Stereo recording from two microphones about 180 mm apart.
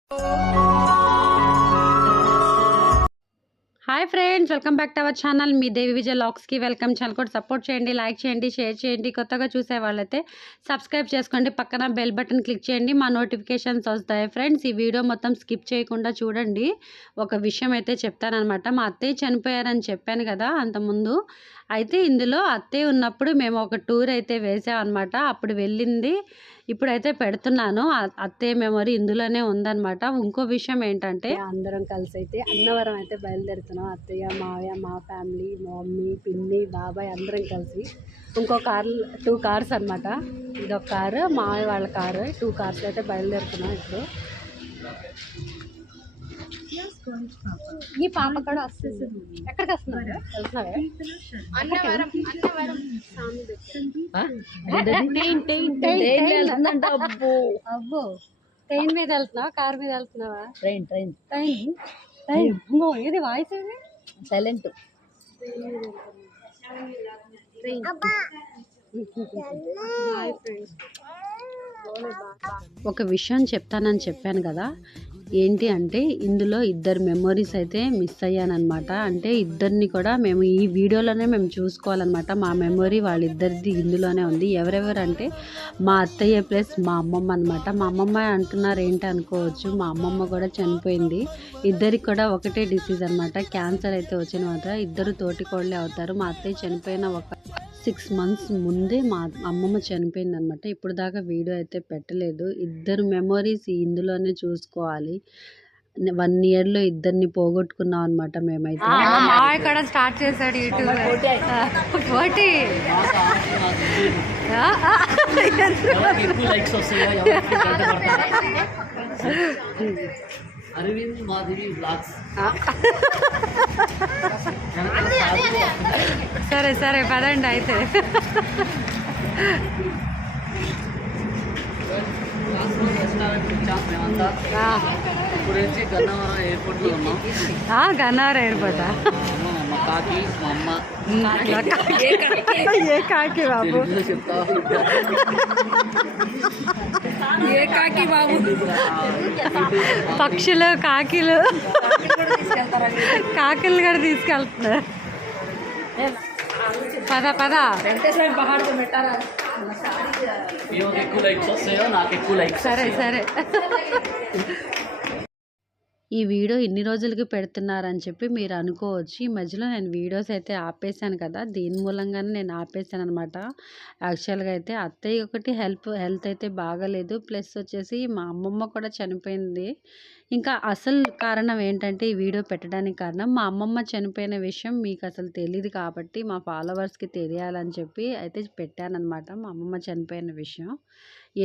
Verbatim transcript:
Hi friends, welcome back to our channel. Me Devi Vijay లాగ్స్కి welcome. Channel కూడా support చేయండి, like చేయండి, share చేయండి. కొత్తగా చూసే వాళ్ళైతే సబ్స్క్రైబ్ చేసుకోండి, పక్కన బెల్ బటన్ క్లిక్ చేయండి, మా నోటిఫికేషన్స్ వస్తాయి. ఫ్రెండ్స్, ఈ వీడియో మొత్తం స్కిప్ చేయకుండా చూడండి. ఒక విషయం అయితే చెప్తానమాట. మా అత్తయ్య చనిపోయారని చెప్పాను కదా అంతకుముందు. అయితే ఇందులో అత్తయ్య ఉన్నప్పుడు మేము ఒక టూర్ అయితే వేసామన్నమాట. అప్పుడు వెళ్ళింది ఇప్పుడైతే పెడుతున్నాను. అత్తయ్య మెమరీ ఇందులోనే ఉందన్నమాట. ఇంకో విషయం ఏంటంటే, అందరం కలిసి అయితే అన్నవరం అయితే బయలుదేరుతున్నాం. అత్తయ్య, మావయ్య, మా ఫ్యామిలీ, మా మమ్మీ, పిన్ని, బాబాయ్ అందరం కలిసి. ఇంకో కార్ టూ కార్స్ అనమాట. ఇదొక కారు, మావయ్య వాళ్ళ కారు. టూ కార్స్ అయితే బయలుదేరుతున్నాం ఇప్పుడు. ఈ పాప కూడా వస్తుంది. ఎక్కడికి వస్తున్నారు? అబ్బో, ట్రైన్ మీద వెళ్తున్నావా, కార్ మీద వెళ్తున్నావా? ట్రైన్ ట్రైన్ ట్రైన్ ట్రైన్ ఇది వాయిస్ ఏది? సైలెంట్. ఒక విషయం చెప్తానని చెప్పాను కదా, ఏంటి అంటే ఇందులో ఇద్దరు మెమొరీస్ అయితే మిస్ అయ్యానమాట. అంటే ఇద్దరిని కూడా మేము ఈ వీడియోలోనే మేము చూసుకోవాలన్నమాట. మా మెమొరీ వాళ్ళిద్దరిది ఇందులోనే ఉంది. ఎవరెవరంటే మా అత్తయ్య ప్లస్ మా అమ్మమ్మ అనమాట. మా అమ్మమ్మ అంటున్నారు ఏంటి అనుకోవచ్చు, మా అమ్మమ్మ కూడా చనిపోయింది. ఇద్దరికి కూడా ఒకటే డిసీజ్ అనమాట, క్యాన్సర్ అయితే వచ్చిన మాత్రం. ఇద్దరు తోటికోళ్ళే అవుతారు. మా అత్తయ్య చనిపోయిన ఒక సిక్స్ మంత్స్ ముందే మా అమ్మమ్మ చనిపోయింది అనమాట. ఇప్పుడు దాకా వీడియో అయితే పెట్టలేదు. ఇద్దరు మెమొరీస్ ఇందులోనే చూసుకోవాలి. వన్ ఇయర్ లో ఇద్దరిని పోగొట్టుకున్నాం అనమాట మేమైతే. ఇక్కడ స్టార్ట్ చేశాడు యూట్యూబ్ పోటీ. అరవింద్ మాధవి బ్లాగ్స్. సరే సరే పదండి అయితే. గన్నవరం ఎయిర్పోర్టా? ఏ కాకి బాబు, ఏ కాకి బాబు? పక్షులు, కాకిలు, కాకిలు కూడా తీసుకెళ్తున్నారు. పద పద. సరే సరే. ఈ వీడియో ఇన్ని రోజులకి పెడుతున్నారని చెప్పి మీరు అనుకోవచ్చు. ఈ మధ్యలో నేను వీడియోస్ అయితే ఆపేసాను కదా, దీని మూలంగానే నేను ఆపేసాను అనమాట. యాక్చువల్గా అయితే అత్తయ్య ఒకటి హెల్ప్ హెల్త్ అయితే బాగాలేదు, ప్లస్ వచ్చేసి మా అమ్మమ్మ కూడా చనిపోయింది. ఇంకా అసలు కారణం ఏంటంటే ఈ వీడియో పెట్టడానికి కారణం, మా అమ్మమ్మ చనిపోయిన విషయం మీకు అసలు తెలియదు కాబట్టి మా ఫాలోవర్స్కి తెలియాలని చెప్పి అయితే పెట్టానన్నమాట మా అమ్మమ్మ చనిపోయిన విషయం.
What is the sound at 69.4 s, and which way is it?
A child's voice, 10° left (ahead or behind).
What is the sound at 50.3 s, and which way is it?
A woman's voice, 15° right (ahead or behind).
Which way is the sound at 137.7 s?
10° right (ahead or behind).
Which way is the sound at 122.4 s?
10° right (ahead or behind).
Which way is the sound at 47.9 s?
5° right (ahead or behind).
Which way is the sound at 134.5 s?
Centre (ahead or behind).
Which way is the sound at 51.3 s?
55° right (ahead or behind).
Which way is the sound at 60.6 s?
40° left (ahead or behind).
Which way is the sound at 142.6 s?
5° left (ahead or behind).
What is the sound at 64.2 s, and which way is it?
A woman's voice, 45° left (ahead or behind).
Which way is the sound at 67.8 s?
5° left (ahead or behind).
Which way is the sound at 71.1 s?
5° left (ahead or behind).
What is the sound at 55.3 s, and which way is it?
Speech, 25° left (ahead or behind).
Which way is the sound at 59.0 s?
20° right (ahead or behind).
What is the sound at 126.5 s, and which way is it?
Speech, 5° right (ahead or behind).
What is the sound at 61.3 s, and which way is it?
A woman's voice, 5° right (ahead or behind).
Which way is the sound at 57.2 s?
40° left (ahead or behind).